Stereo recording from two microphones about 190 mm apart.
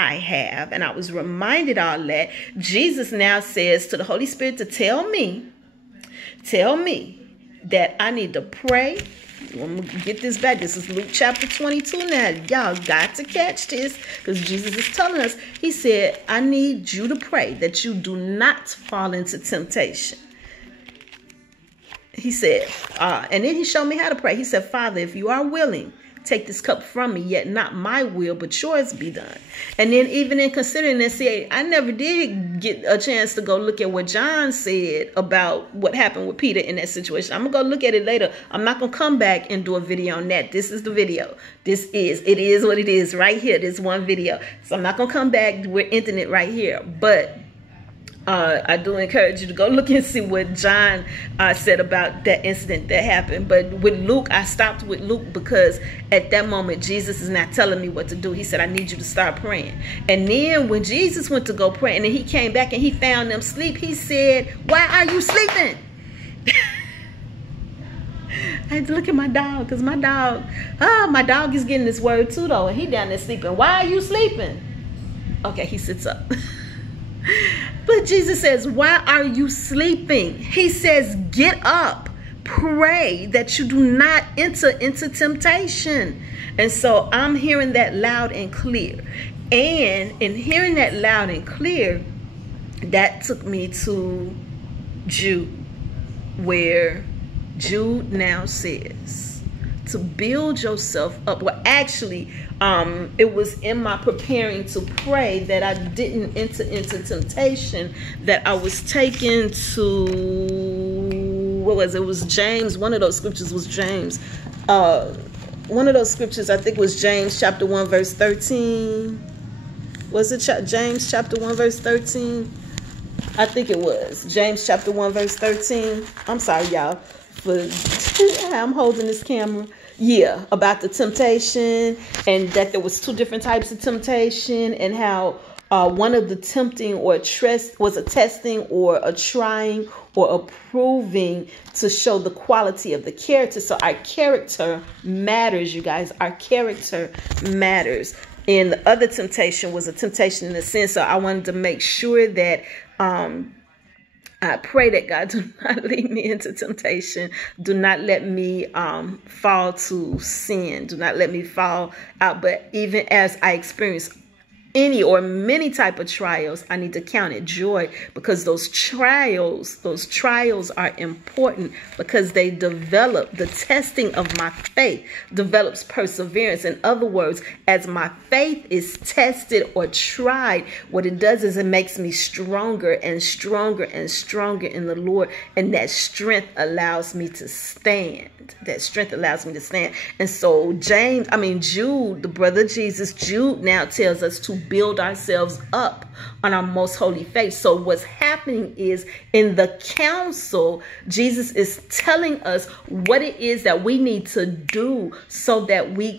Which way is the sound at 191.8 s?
10° right (ahead or behind).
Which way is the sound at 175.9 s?
5° left (ahead or behind).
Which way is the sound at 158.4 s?
15° right (ahead or behind).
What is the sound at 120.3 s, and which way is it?
Speech, centre (ahead or behind).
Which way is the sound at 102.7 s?
10° right (ahead or behind).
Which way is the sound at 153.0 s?
Centre (ahead or behind).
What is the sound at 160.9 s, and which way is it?
Speech, centre (ahead or behind).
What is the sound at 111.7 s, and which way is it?
Speech, centre (ahead or behind).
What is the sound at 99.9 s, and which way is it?
Speech, centre (ahead or behind).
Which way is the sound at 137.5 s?
5° left (ahead or behind).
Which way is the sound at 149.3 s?
55° left (ahead or behind).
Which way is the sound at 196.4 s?
Centre (ahead or behind).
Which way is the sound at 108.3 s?
5° right (ahead or behind).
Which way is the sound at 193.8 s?
Centre (ahead or behind).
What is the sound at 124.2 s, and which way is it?
Speech, 10° left (ahead or behind).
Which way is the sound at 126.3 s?
Centre (ahead or behind).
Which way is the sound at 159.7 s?
Centre (ahead or behind).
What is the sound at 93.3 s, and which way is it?
Speech, 10° right (ahead or behind).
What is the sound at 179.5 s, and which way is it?
Speech, 5° right (ahead or behind).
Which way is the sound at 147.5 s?
Centre (ahead or behind).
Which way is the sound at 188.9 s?
5° right (ahead or behind).